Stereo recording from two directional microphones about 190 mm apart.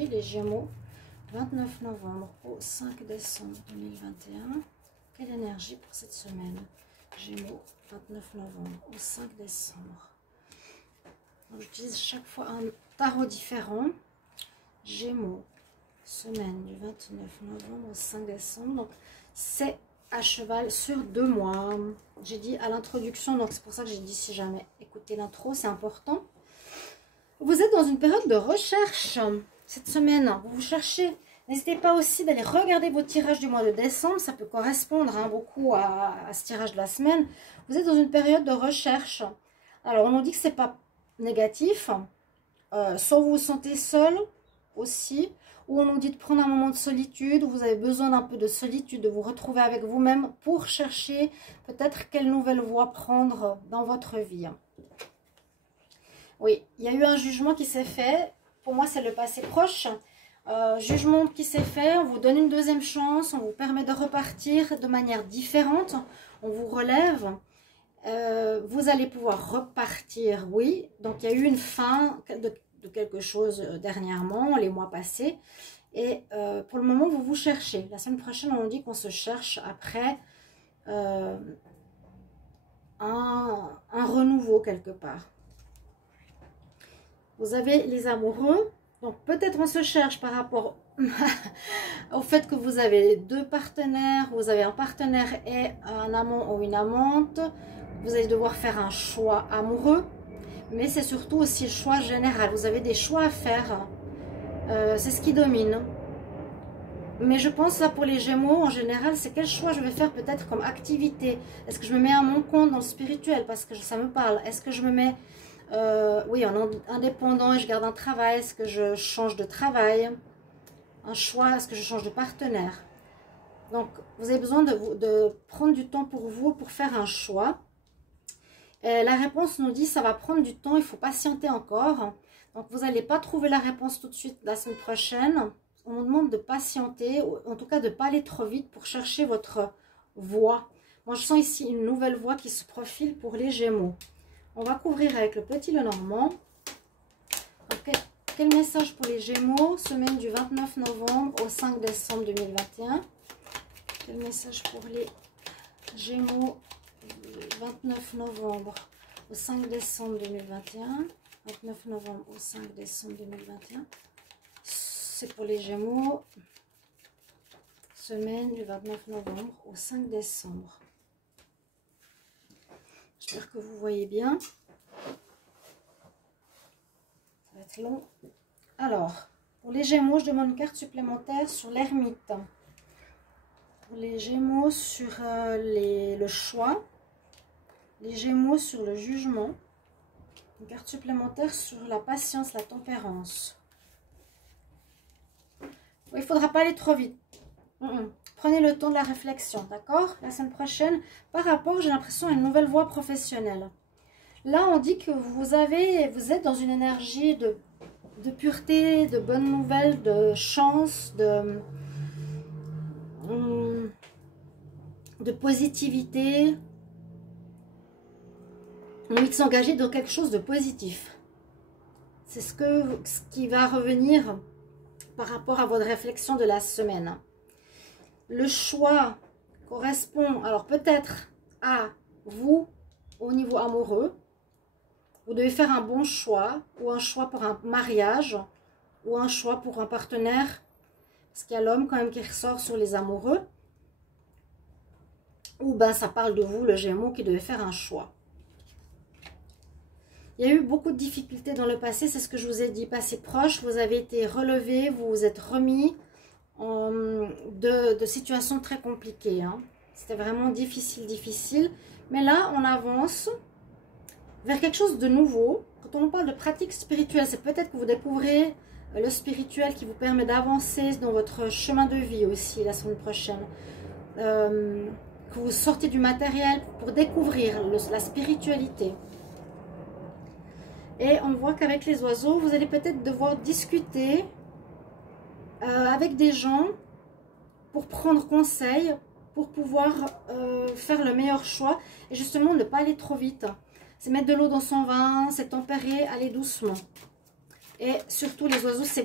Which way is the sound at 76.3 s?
50° right (ahead or behind).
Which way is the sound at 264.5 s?
50° right (ahead or behind).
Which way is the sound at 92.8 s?
55° right (ahead or behind).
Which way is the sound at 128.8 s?
50° right (ahead or behind).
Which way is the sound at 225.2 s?
50° right (ahead or behind).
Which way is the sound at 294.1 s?
50° right (ahead or behind).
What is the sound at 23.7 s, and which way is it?
A woman's voice, 50° right (ahead or behind).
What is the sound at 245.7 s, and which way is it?
Speech, 50° right (ahead or behind).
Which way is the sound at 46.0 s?
45° right (ahead or behind).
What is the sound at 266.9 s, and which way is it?
A woman's voice, 50° right (ahead or behind).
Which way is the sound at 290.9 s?
50° right (ahead or behind).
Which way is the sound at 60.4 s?
50° right (ahead or behind).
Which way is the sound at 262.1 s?
50° right (ahead or behind).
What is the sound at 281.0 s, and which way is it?
A woman's voice, 50° right (ahead or behind).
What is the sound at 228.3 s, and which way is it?
A woman's voice, 45° right (ahead or behind).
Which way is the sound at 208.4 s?
55° right (ahead or behind).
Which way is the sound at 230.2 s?
45° right (ahead or behind).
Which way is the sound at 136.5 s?
50° right (ahead or behind).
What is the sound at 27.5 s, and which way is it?
A woman's voice, 50° right (ahead or behind).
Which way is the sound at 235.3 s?
50° right (ahead or behind).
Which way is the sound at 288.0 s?
50° right (ahead or behind).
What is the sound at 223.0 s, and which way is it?
A woman's voice, 50° right (ahead or behind).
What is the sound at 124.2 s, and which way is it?
A woman's voice, 50° right (ahead or behind).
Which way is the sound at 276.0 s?
50° right (ahead or behind).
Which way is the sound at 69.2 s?
50° right (ahead or behind).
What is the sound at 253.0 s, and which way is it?
A woman's voice, 50° right (ahead or behind).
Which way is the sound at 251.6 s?
50° right (ahead or behind).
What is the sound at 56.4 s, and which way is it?
Speech, 45° right (ahead or behind).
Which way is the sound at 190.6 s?
50° right (ahead or behind).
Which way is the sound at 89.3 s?
55° right (ahead or behind).